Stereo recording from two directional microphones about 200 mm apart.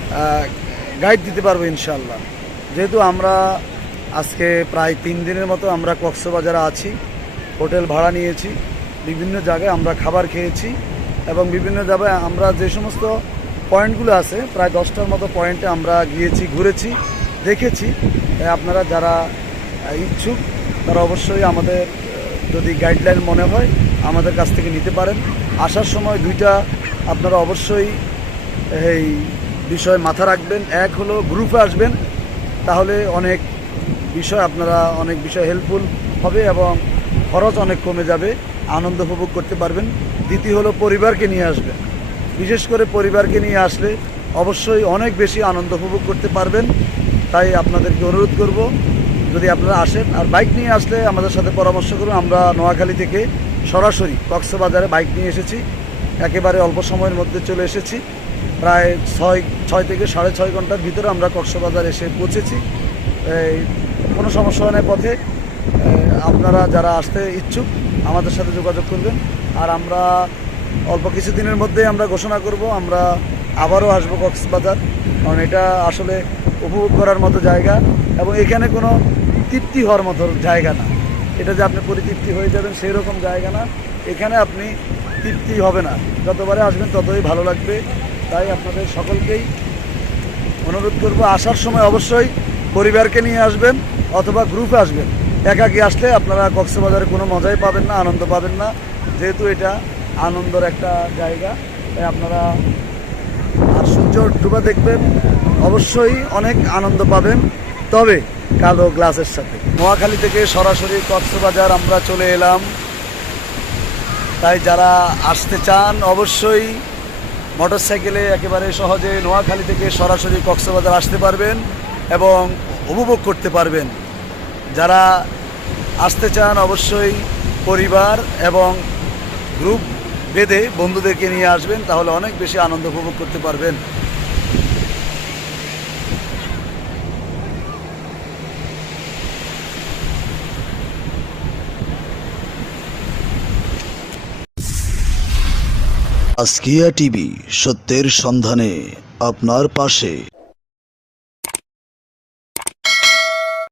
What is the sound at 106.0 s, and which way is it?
Speech, centre (ahead or behind).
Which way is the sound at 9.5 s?
Centre (ahead or behind).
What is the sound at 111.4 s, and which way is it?
Speech, 20° left (ahead or behind).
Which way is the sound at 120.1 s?
20° left (ahead or behind).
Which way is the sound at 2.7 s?
5° right (ahead or behind).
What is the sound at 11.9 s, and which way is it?
Speech, centre (ahead or behind).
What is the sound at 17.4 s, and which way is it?
Speech, centre (ahead or behind).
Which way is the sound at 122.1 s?
20° left (ahead or behind).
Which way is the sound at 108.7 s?
10° left (ahead or behind).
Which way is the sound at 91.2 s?
Centre (ahead or behind).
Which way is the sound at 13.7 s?
5° right (ahead or behind).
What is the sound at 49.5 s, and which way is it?
Speech, centre (ahead or behind).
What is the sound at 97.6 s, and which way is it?
Speech, centre (ahead or behind).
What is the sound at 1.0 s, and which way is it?
Speech, centre (ahead or behind).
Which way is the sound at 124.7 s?
5° left (ahead or behind).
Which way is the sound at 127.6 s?
10° left (ahead or behind).